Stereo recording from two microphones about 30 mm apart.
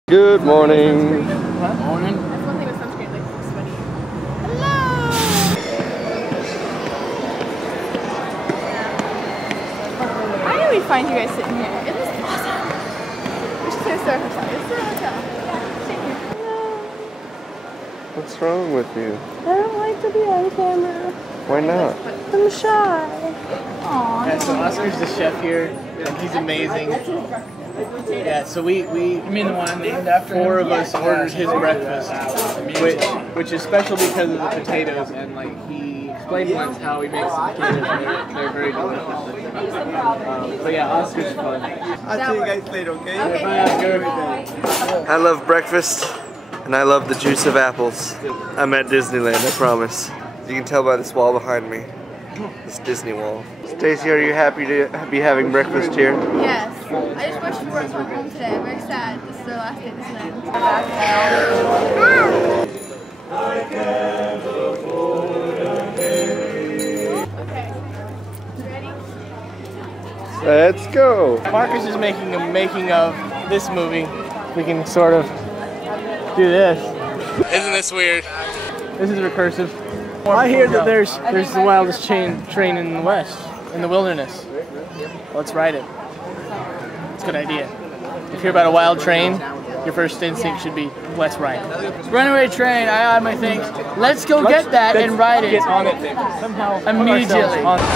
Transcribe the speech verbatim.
Good morning. Good morning. That's one thing with sunscreen, like it's sweaty. Hello. How did we find you guys sitting here? It was awesome. We should say it's our hotel. It's our hotel. Yeah, sit here. Hello. What's wrong with you? I don't like to be on camera. Why not? I'm shy. Aww. Yeah, so Oscar's the chef here, and he's amazing. Yeah, so we, we you mean the one named after four him? of us yeah. ordered his breakfast, which which is special because of the potatoes, and like he explained once how he makes the potatoes. They're, they're very delicious. Um, but yeah, Oscar's fun. I'll see you guys later, okay? Okay. Bye, Oscar. I love breakfast, and I love the juice of apples. I'm at Disneyland, I promise. You can tell by this wall behind me. This Disney wall. Stacy, are you happy to be having breakfast here? Yes. I just wish we weren't going home today. I'm very sad. This is our last day at Disneyland. I can't afford okay. Ready? Let's go. Marcus is making a making of this movie. We can sort of do this. Isn't this weird? This is recursive. I hear that there's there's the wildest chain train in the West, in the wilderness. Let's ride it. It's a good idea. If you hear about a wild train, your first instinct should be, let's ride it. Runaway train, I, I might think, let's go let's, get that and ride it. Get on it somehow immediately.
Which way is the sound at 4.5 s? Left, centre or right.
Centre.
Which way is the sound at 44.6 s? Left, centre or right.
Centre.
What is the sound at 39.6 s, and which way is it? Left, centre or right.
Speech, centre.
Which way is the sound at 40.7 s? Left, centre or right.
Centre.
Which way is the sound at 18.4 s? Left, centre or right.
Centre.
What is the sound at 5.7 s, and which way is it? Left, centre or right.
Basketball bounce, centre.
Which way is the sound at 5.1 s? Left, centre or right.
Right.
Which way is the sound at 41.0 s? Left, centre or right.
Centre.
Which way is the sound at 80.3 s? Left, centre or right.
Right.